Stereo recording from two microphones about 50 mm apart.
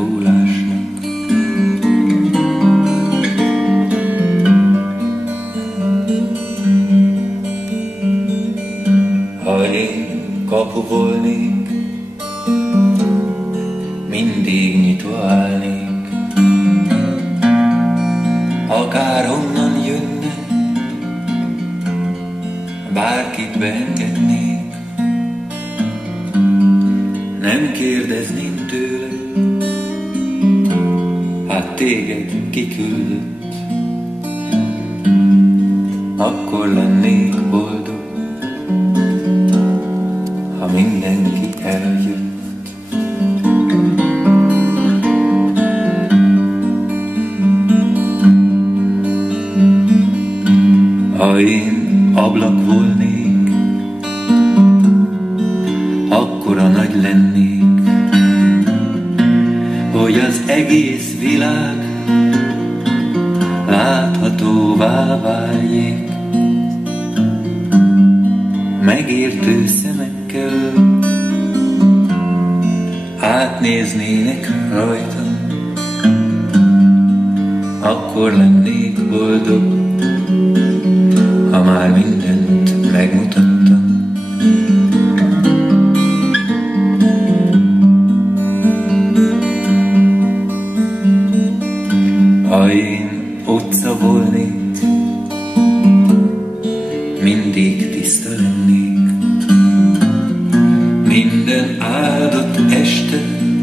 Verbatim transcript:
Lásnak. Ha én kapu volnék, mindig nyitva állnék, akárhonnan jönne, bárkit beengednék. Nem kérdezném tőle, hát téged kiküldött, akkor lennék boldog, ha mindenki eljött. Ha én ablak volnék, akkora nagy lennék, hogy az egész világ láthatóvá váljék. Megértő szemekkel átnéznének rajtam, akkor lennék boldog, ha már mindent megmutattam. Ha én utca volnék, mindig tiszta lennék, minden áldott este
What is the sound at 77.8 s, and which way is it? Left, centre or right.
Music, centre.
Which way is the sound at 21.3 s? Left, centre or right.
Centre.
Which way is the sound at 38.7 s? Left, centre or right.
Right.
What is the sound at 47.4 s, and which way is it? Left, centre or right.
Music, right.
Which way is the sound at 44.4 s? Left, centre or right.
Right.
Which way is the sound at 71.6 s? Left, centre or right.
Centre.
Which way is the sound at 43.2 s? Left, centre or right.
Right.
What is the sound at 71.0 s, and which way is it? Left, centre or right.
Music, left.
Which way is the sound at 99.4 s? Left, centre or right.
Centre.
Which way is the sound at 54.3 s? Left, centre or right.
Centre.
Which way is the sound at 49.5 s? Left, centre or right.
Right.